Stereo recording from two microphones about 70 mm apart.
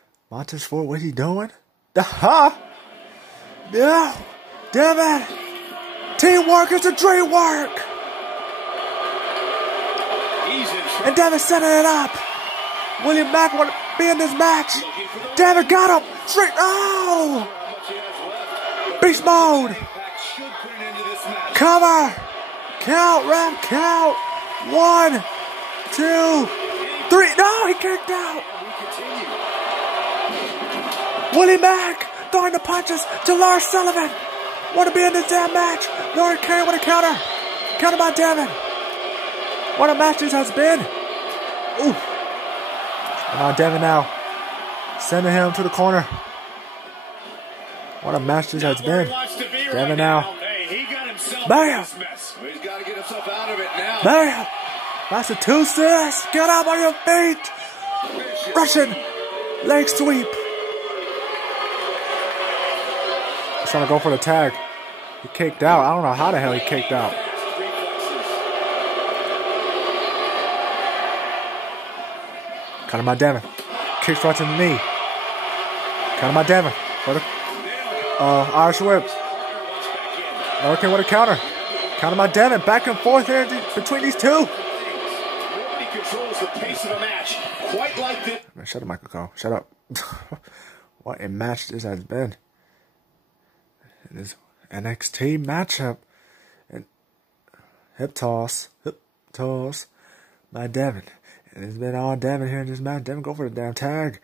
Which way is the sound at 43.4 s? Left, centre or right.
Right.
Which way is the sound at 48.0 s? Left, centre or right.
Right.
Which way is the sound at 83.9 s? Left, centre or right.
Right.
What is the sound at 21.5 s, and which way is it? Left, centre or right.
A child's voice, right.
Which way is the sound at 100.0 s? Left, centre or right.
Right.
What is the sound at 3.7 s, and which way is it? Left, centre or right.
Speech, right.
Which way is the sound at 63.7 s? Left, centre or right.
Right.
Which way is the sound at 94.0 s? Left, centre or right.
Right.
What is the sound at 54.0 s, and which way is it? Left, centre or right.
A man's voice, right.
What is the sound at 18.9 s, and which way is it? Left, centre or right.
A man's voice, right.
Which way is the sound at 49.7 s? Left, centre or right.
Right.